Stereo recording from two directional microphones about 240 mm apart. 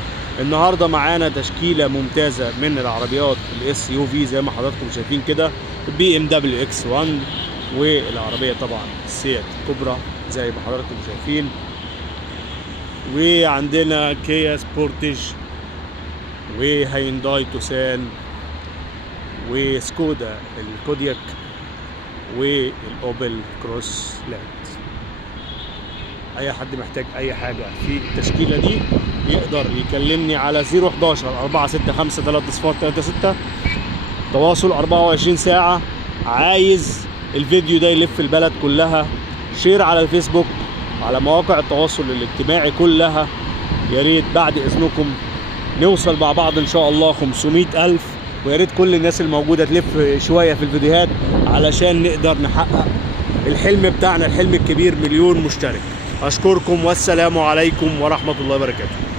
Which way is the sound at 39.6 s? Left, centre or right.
Centre.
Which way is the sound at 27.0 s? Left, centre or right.
Centre.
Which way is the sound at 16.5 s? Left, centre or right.
Centre.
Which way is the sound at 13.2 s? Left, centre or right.
Centre.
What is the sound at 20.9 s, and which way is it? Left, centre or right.
Speech, centre.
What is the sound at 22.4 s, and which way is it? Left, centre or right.
Speech, centre.